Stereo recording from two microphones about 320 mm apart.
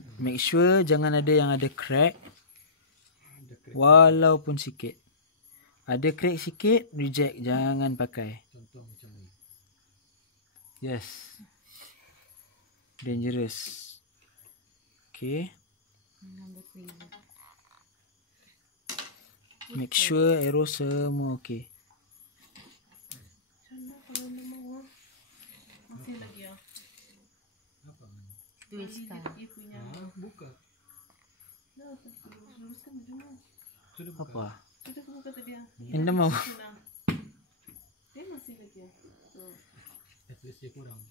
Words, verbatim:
Make sure jangan ada yang ada crack. Walaupun sikit. Ada crack sikit, reject, jangan pakai. Contoh macam ni. Yes. Dangerous. Okay. Make sure arrow semua okey. Masih lagi ah. Apa? Tuliskan. Buka. Dah, teruskan dulu. Sudah buka. Apa? Sudah buka tadi ah. Anda mau? Dia masih lagi ah. At least dia kurang.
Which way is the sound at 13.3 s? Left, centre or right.
Left.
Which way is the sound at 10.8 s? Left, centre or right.
Left.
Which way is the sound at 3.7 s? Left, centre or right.
Left.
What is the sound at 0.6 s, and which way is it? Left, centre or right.
Speech, left.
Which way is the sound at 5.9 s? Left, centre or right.
Left.